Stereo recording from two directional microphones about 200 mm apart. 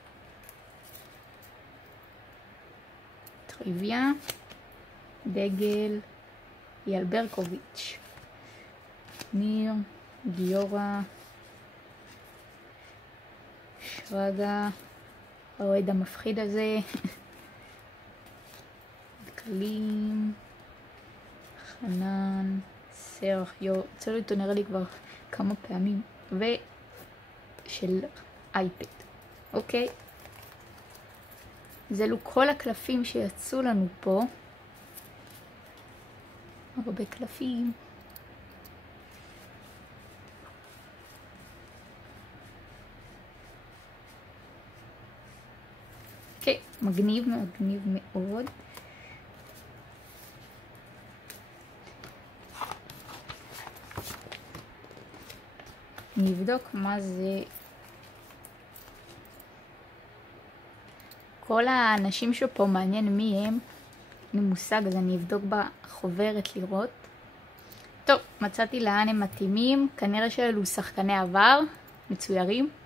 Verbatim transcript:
טריוויה, דגל, אייל ברקוביץ', ניר, גיורא, שרגא, האוהד המפחיד הזה, קלים, חנן, סרח, יו, צלו אותו נראה לי כבר כמה פעמים, ושל אייפד. אוקיי, זה אלו כל הקלפים שיצאו לנו פה, הרבה קלפים. אוקיי, מגניב, מגניב מאוד. נבדוק מה זה. כל האנשים שפה מעניין מי הם, אין לי מושג, אז אני אבדוק בחוברת לראות. טוב, מצאתי לאן הם מתאימים, כנראה שאלו שחקני עבר, מצוירים.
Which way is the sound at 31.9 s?
5° left (ahead or behind).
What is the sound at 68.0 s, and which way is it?
A woman's voice, 5° left (ahead or behind).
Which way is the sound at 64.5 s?
10° left (ahead or behind).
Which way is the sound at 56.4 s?
15° left (ahead or behind).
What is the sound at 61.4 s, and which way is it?
A woman's voice, centre (ahead or behind).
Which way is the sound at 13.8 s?
Centre (ahead or behind).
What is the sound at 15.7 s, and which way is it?
Speech, 5° left (ahead or behind).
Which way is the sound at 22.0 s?
5° left (ahead or behind).